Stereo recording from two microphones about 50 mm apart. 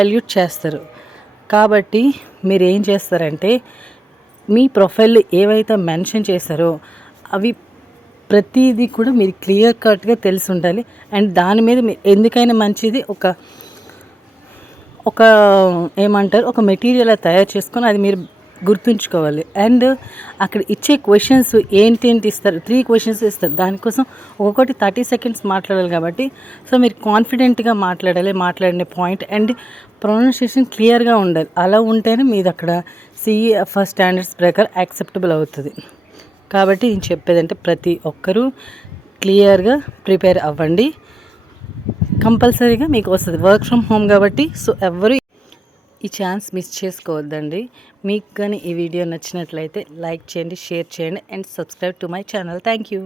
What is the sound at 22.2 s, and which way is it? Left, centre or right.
Speech, left.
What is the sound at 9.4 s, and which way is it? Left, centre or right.
Speech, left.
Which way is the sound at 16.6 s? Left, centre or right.
Left.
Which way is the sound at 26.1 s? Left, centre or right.
Left.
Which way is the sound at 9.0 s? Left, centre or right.
Left.